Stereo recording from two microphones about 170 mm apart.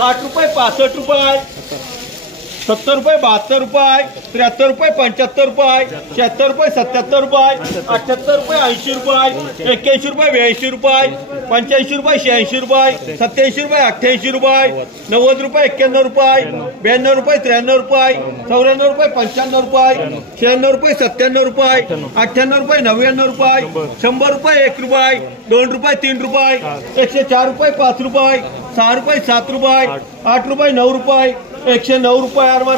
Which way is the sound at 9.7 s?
45° right (ahead or behind).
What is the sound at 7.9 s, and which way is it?
Speech, 30° right (ahead or behind).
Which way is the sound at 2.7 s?
40° right (ahead or behind).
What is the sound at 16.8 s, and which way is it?
A man's voice, 60° right (ahead or behind).